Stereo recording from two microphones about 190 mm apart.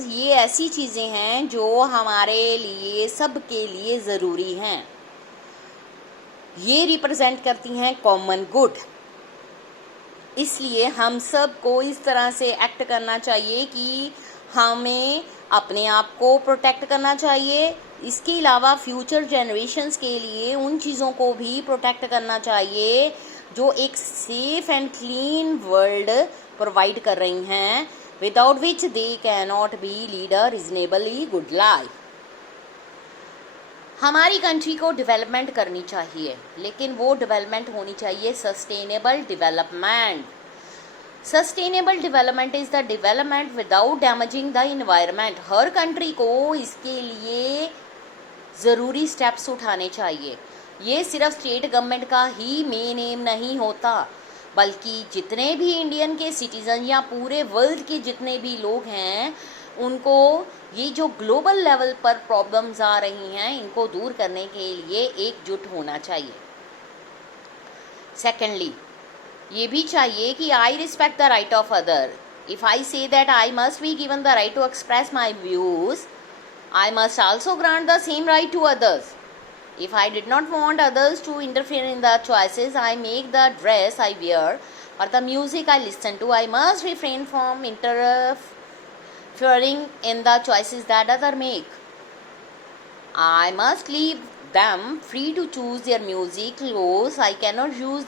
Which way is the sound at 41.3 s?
20° left (ahead or behind).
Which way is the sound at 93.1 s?
20° left (ahead or behind).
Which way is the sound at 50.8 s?
15° left (ahead or behind).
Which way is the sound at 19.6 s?
10° left (ahead or behind).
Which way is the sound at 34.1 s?
20° left (ahead or behind).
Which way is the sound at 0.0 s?
15° left (ahead or behind).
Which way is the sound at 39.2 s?
15° left (ahead or behind).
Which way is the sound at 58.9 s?
20° left (ahead or behind).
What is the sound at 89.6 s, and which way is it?
A woman's voice, 20° left (ahead or behind).